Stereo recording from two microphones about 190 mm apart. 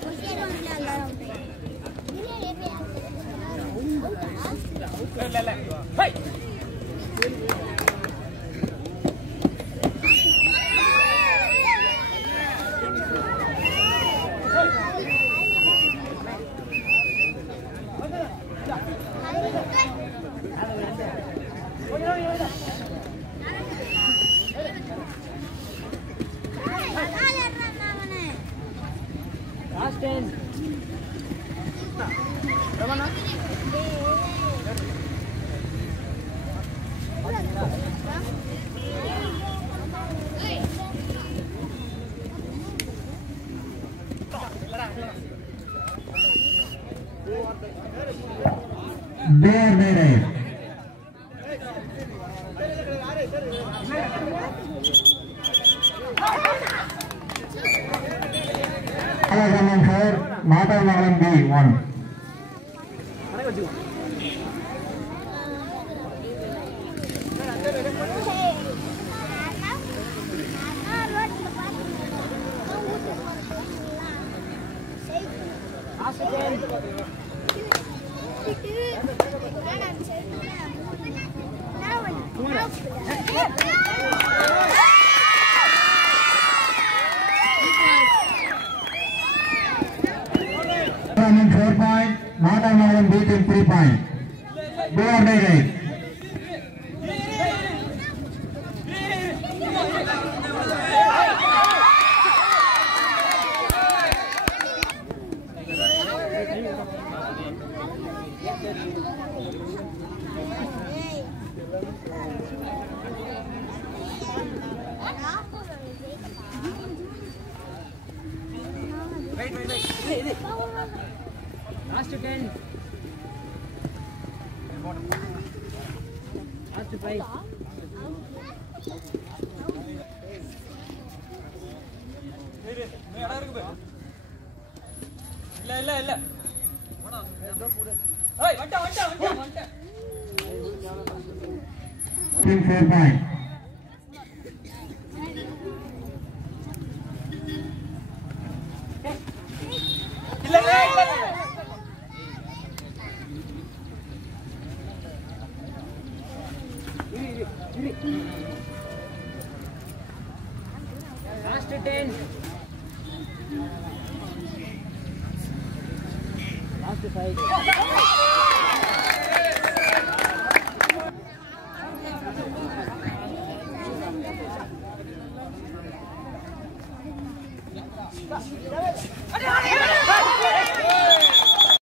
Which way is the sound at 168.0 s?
50° right (ahead or behind).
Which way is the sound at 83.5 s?
55° right (ahead or behind).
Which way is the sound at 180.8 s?
35° left (ahead or behind).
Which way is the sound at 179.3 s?
Centre (ahead or behind).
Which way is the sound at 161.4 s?
55° right (ahead or behind).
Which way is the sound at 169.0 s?
55° left (ahead or behind).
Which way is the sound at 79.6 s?
40° right (ahead or behind).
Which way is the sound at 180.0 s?
25° right (ahead or behind).